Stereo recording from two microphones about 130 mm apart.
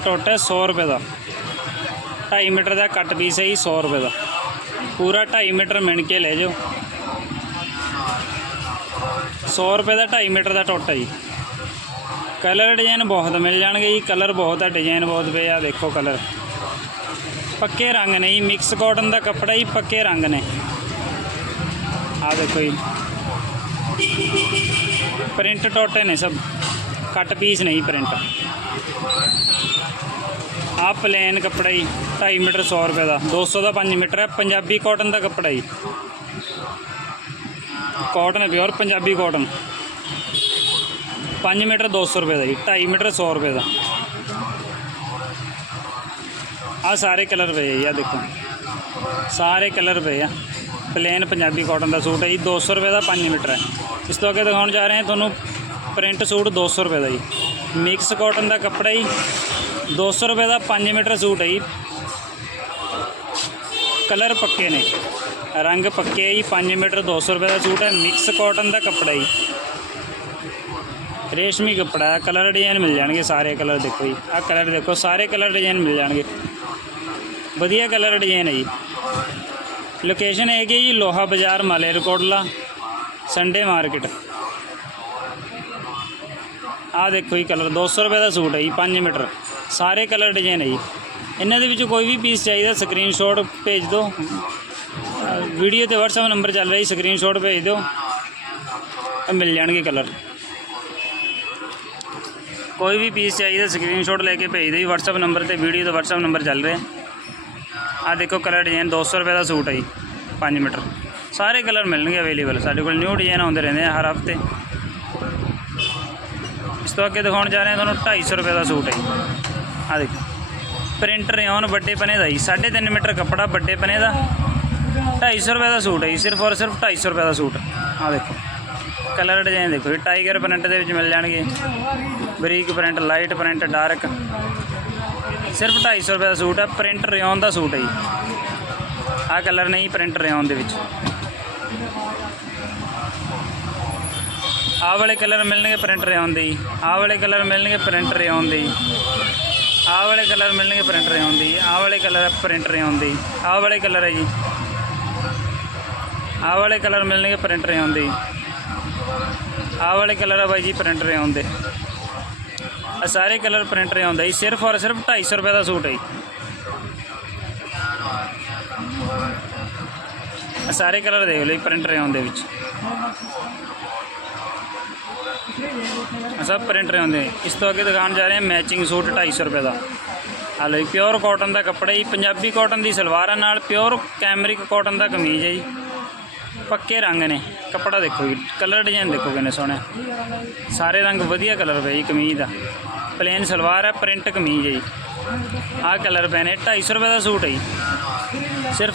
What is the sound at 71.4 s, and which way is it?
Speech, 50° right (ahead or behind).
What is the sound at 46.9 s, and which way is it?
Speech, 55° right (ahead or behind).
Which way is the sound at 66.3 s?
50° right (ahead or behind).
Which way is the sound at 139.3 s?
25° right (ahead or behind).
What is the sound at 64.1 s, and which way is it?
Speech, 55° right (ahead or behind).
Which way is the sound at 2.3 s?
55° right (ahead or behind).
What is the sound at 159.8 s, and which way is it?
Speech, 40° right (ahead or behind).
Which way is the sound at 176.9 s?
40° right (ahead or behind).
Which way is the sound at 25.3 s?
55° right (ahead or behind).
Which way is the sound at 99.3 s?
50° right (ahead or behind).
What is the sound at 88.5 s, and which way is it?
A man's voice, 50° right (ahead or behind).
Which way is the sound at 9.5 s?
55° right (ahead or behind).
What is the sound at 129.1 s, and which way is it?
Speech, 25° right (ahead or behind).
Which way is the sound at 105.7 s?
15° right (ahead or behind).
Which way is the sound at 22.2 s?
55° right (ahead or behind).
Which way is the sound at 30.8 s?
55° right (ahead or behind).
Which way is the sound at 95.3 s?
55° right (ahead or behind).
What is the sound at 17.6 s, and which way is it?
Speech, 55° right (ahead or behind).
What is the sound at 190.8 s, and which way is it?
A man's voice, 40° right (ahead or behind).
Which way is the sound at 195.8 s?
40° right (ahead or behind).